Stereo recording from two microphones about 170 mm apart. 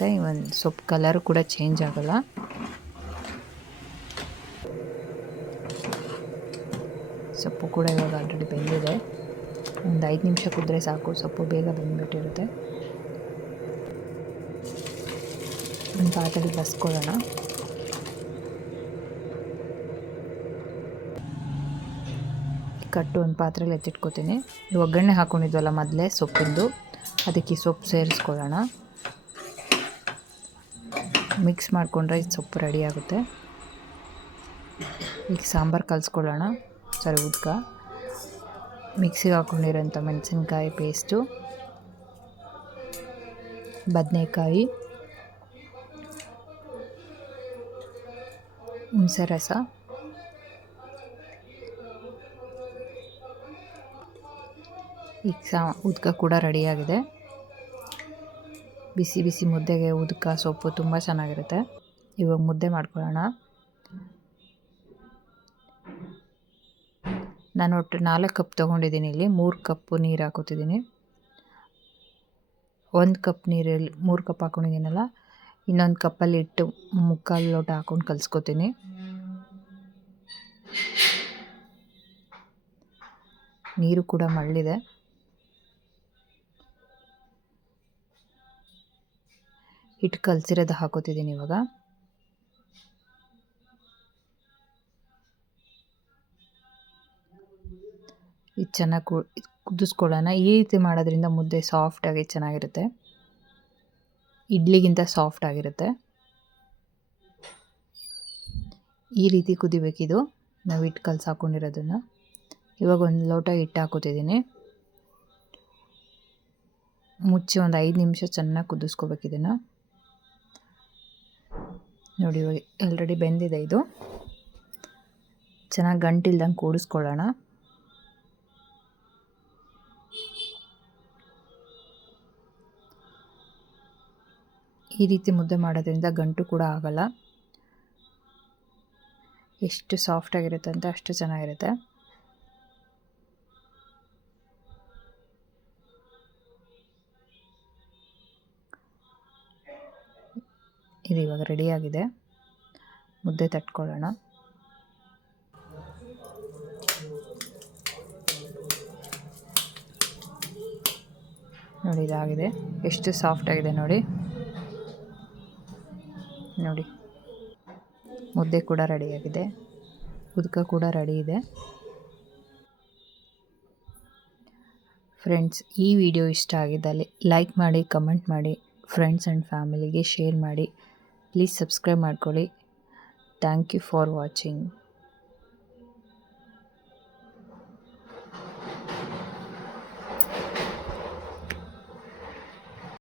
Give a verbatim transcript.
ಇರುತ್ತೆ. ಒಂದು ಸ್ವಲ್ಪ ಕಲರ್ ಕೂಡ ಚೇಂಜ್ ಆಗಲ್ಲ. ಸೊಪ್ಪು ಕೂಡ ಇವಾಗ ಆಲ್ರೆಡಿ ಬೆಂದಿದೆ. ಒಂದು ಐದು ನಿಮಿಷ ಕುದ್ರೆ ಸಾಕು, ಸೊಪ್ಪು ಬೇಗ ಬೆಂದ್ಬಿಟ್ಟಿರುತ್ತೆ. ಒಂದು ಪಾತ್ರೆಯಲ್ಲಿ ಬಸ್ಕೊಳ್ಳೋಣ. ಕಟ್ಟು ಒಂದು ಪಾತ್ರೆಯಲ್ಲಿ ಎತ್ತಿಟ್ಕೋತೀನಿ. ಒಗ್ಗರಣೆ ಹಾಕ್ಕೊಂಡಿದ್ವಲ್ಲ ಮೊದಲೇ ಸೊಪ್ಪಿಂದು, ಅದಕ್ಕೆ ಸೊಪ್ಪು ಸೇರಿಸ್ಕೊಳ್ಳೋಣ. ಮಿಕ್ಸ್ ಮಾಡಿಕೊಂಡ್ರೆ ಇದು ಸೊಪ್ಪು ರೆಡಿ ಆಗುತ್ತೆ. ಈಗ ಸಾಂಬಾರು ಕಲಿಸ್ಕೊಳ್ಳೋಣ. ಸರಿ ಉದ್ಕ ಮಿಕ್ಸಿಗೆ ಹಾಕ್ಕೊಂಡಿರೋಂಥ ಮೆಣಸಿನ್ಕಾಯಿ ಪೇಸ್ಟು, ಬದನೆಕಾಯಿ, ಹುಣಸೆ ರಸ, ಈಗ ಸಾ ಉದ್ಕ ಕೂಡ ರೆಡಿಯಾಗಿದೆ. ಬಿಸಿ ಬಿಸಿ ಮುದ್ದೆಗೆ ಉದ್ಕ ಸೊಪ್ಪು ತುಂಬ ಚೆನ್ನಾಗಿರುತ್ತೆ. ಇವಾಗ ಮುದ್ದೆ ಮಾಡ್ಕೊಳ್ಳೋಣ. ನಾನು ಒಟ್ಟು ನಾಲ್ಕು ಕಪ್ ತೊಗೊಂಡಿದ್ದೀನಿ. ಇಲ್ಲಿ ಮೂರು ಕಪ್ಪು ನೀರು ಹಾಕೋತಿದ್ದೀನಿ. ಒಂದು ಕಪ್ ನೀರಲ್ಲಿ ಮೂರು ಕಪ್ ಹಾಕ್ಕೊಂಡಿದ್ದೀನಲ್ಲ, ಇನ್ನೊಂದು ಕಪ್ಪಲ್ಲಿ ಇಟ್ಟು ಮುಕ್ಕಾಲು ಲೋಟ ಹಾಕ್ಕೊಂಡು ಕಲಿಸ್ಕೊತೀನಿ. ನೀರು ಕೂಡ ಮಳ್ಳಿದೆ. ಹಿಟ್ಟು ಕಲಸಿರೋದು ಹಾಕೋತಿದ್ದೀನಿ ಇವಾಗ. ಇದು ಚೆನ್ನಾಗಿ ಕುದಿಸ್ಕೊಳ್ಳೋಣ. ಈ ರೀತಿ ಮಾಡೋದ್ರಿಂದ ಮುದ್ದೆ ಸಾಫ್ಟಾಗಿ ಚೆನ್ನಾಗಿರುತ್ತೆ, ಇಡ್ಲಿಗಿಂತ ಸಾಫ್ಟ್ ಆಗಿರುತ್ತೆ. ಈ ರೀತಿ ಕುದಿಬೇಕಿದು, ನಾವು ಹಿಟ್ಟು ಕಲಸಿ ಹಾಕ್ಕೊಂಡಿರೋದನ್ನು. ಇವಾಗ ಒಂದು ಲೋಟ ಹಿಟ್ಟು ಹಾಕೋತಿದ್ದೀನಿ. ಮುಚ್ಚಿ ಒಂದು ಐದು ನಿಮಿಷ ಚೆನ್ನಾಗಿ ಕುದಿಸ್ಕೋಬೇಕು ಇದನ್ನು. ನೋಡಿ ಇವಾಗ ಆಲ್ರೆಡಿ ಬೆಂದಿದೆ. ಇದು ಚೆನ್ನಾಗಿ ಗಂಟಿಲ್ದಂಗೆ ಕೂಡಿಸ್ಕೊಳ್ಳೋಣ. ಈ ರೀತಿ ಮುದ್ದೆ ಮಾಡೋದ್ರಿಂದ ಗಂಟು ಕೂಡ ಆಗಲ್ಲ. ಎಷ್ಟು ಸಾಫ್ಟಾಗಿರುತ್ತೆ ಅಂತ ಅಷ್ಟು ಚೆನ್ನಾಗಿರುತ್ತೆ. ಇದು ಇವಾಗ ರೆಡಿಯಾಗಿದೆ. ಮುದ್ದೆ ತಟ್ಕೊಳ್ಳೋಣ. ನೋಡಿ ಇದಾಗಿದೆ, ಎಷ್ಟು ಸಾಫ್ಟಾಗಿದೆ ನೋಡಿ. ನೋಡಿ ಮುದ್ದೆ ಕೂಡ ರೆಡಿಯಾಗಿದೆ, ಉದ್ಕ ಕೂಡ ರೆಡಿ ಇದೆ. ಫ್ರೆಂಡ್ಸ್, ಈ ವಿಡಿಯೋ ಇಷ್ಟ ಆಗಿದ್ದಲ್ಲಿ ಲೈಕ್ ಮಾಡಿ, ಕಮೆಂಟ್ ಮಾಡಿ, ಫ್ರೆಂಡ್ಸ್ ಆ್ಯಂಡ್ ಫ್ಯಾಮಿಲಿಗೆ ಶೇರ್ ಮಾಡಿ. ಪ್ಲೀಸ್ ಸಬ್ಸ್ಕ್ರೈಬ್ ಮಾಡ್ಕೊಳ್ಳಿ. Thank you for watching.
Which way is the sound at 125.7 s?
15° right (ahead or behind).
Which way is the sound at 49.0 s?
25° right (ahead or behind).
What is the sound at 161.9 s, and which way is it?
Speech, 20° right (ahead or behind).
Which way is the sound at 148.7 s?
25° right (ahead or behind).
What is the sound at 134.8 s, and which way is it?
A woman's voice, 20° right (ahead or behind).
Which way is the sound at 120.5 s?
30° right (ahead or behind).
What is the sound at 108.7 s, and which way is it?
Speech, 25° right (ahead or behind).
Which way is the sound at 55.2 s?
25° right (ahead or behind).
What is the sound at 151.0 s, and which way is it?
Speech, 20° right (ahead or behind).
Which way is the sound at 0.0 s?
20° right (ahead or behind).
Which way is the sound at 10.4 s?
25° right (ahead or behind).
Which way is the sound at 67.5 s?
15° right (ahead or behind).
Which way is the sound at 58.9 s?
25° right (ahead or behind).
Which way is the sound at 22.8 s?
20° right (ahead or behind).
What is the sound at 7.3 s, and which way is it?
Speech, 25° right (ahead or behind).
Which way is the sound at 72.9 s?
20° right (ahead or behind).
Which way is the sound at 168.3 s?
25° right (ahead or behind).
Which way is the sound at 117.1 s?
15° right (ahead or behind).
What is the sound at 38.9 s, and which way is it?
Speech, 20° right (ahead or behind).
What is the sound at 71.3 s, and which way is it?
Whispering, 20° right (ahead or behind).